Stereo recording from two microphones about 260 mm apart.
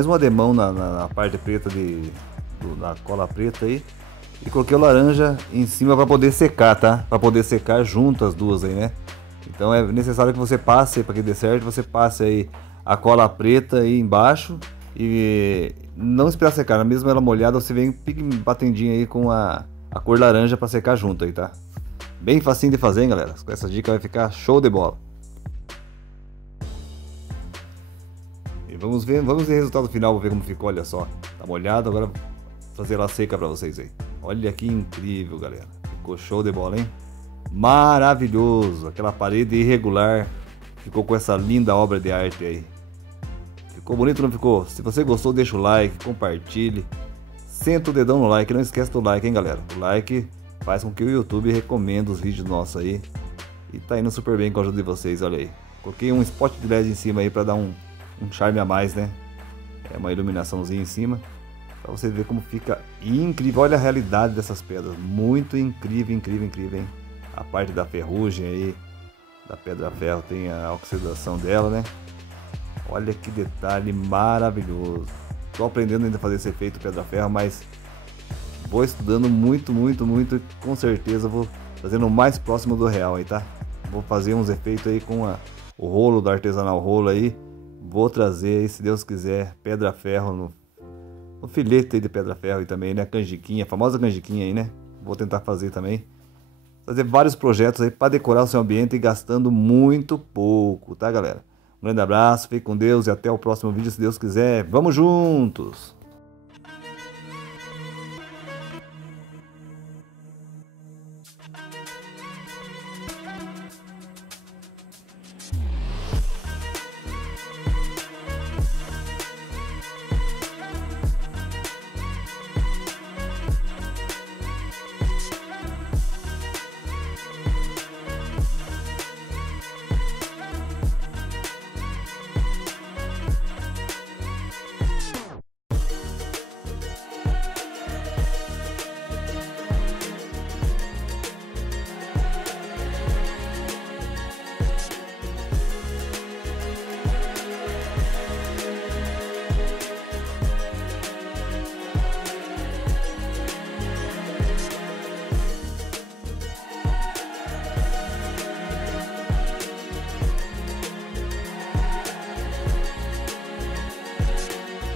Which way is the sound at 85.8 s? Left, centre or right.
Right.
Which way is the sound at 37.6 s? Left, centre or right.
Centre.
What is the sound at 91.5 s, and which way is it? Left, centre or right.
Speech, centre.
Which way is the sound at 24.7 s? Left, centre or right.
Right.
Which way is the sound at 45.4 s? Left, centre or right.
Centre.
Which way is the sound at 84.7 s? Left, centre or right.
Centre.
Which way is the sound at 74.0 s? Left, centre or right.
Centre.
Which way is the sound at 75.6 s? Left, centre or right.
Right.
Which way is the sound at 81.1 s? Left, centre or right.
Centre.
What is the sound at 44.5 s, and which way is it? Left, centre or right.
Speech, right.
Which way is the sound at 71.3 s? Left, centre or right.
Centre.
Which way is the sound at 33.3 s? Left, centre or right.
Right.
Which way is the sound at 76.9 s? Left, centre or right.
Centre.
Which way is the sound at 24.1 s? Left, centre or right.
Centre.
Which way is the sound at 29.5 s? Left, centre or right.
Centre.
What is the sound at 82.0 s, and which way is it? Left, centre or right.
Speech, right.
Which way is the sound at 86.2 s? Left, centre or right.
Centre.